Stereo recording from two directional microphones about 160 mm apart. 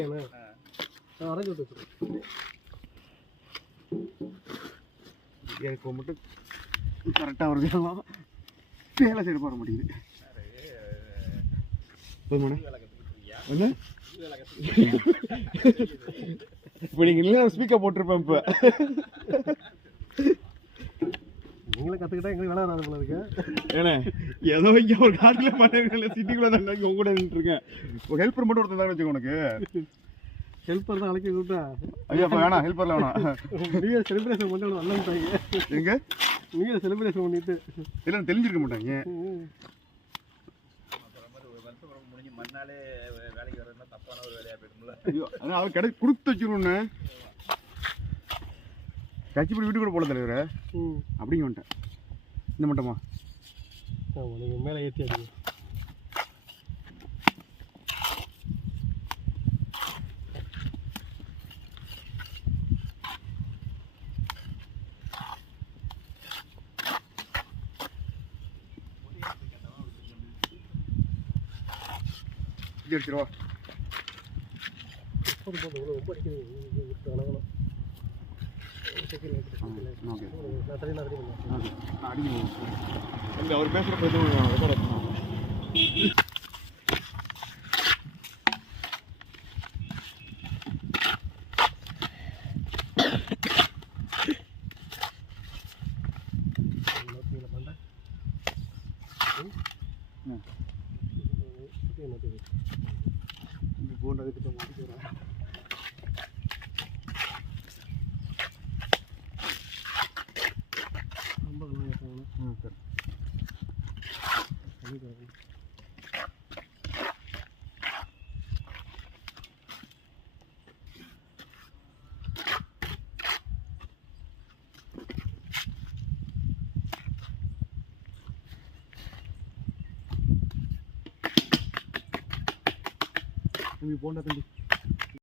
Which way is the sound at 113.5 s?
40° left (ahead or behind).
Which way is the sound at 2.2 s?
90° left.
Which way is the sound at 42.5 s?
20° right (ahead or behind).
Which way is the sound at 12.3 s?
60° right (ahead or behind).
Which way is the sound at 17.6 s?
30° right (ahead or behind).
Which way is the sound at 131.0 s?
5° left (ahead or behind).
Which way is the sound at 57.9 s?
40° left (ahead or behind).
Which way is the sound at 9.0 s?
15° right (ahead or behind).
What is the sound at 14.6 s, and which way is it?
Snicker, 40° right (ahead or behind).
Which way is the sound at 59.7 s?
35° left (ahead or behind).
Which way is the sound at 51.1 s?
20° right (ahead or behind).